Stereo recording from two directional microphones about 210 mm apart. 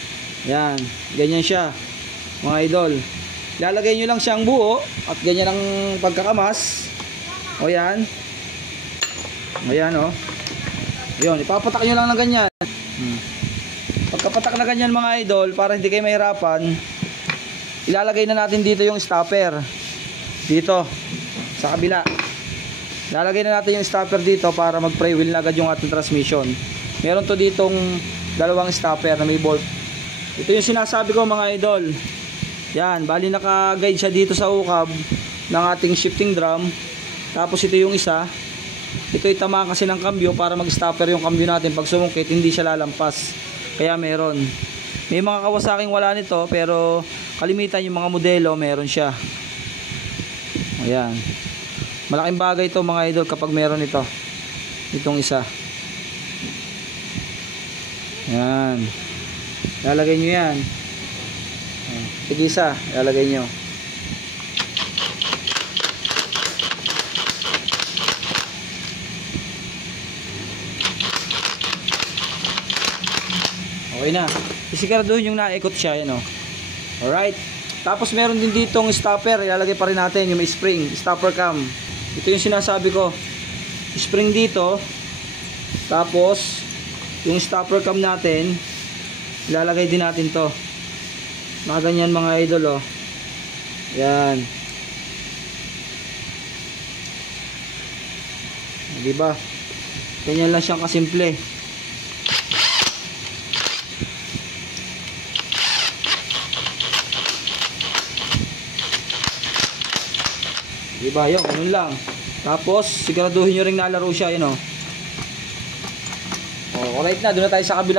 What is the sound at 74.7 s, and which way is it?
Speech, 40° right (ahead or behind).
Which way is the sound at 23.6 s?
15° right (ahead or behind).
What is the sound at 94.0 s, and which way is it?
Speech, 30° right (ahead or behind).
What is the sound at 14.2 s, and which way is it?
Speech, 40° right (ahead or behind).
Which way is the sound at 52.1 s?
30° right (ahead or behind).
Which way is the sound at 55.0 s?
25° right (ahead or behind).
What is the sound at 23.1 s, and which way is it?
Speech, 35° right (ahead or behind).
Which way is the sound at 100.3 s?
30° right (ahead or behind).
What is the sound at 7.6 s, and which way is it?
Speech, 45° right (ahead or behind).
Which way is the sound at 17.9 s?
25° right (ahead or behind).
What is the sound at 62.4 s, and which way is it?
Speech, 15° right (ahead or behind).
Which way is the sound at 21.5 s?
40° right (ahead or behind).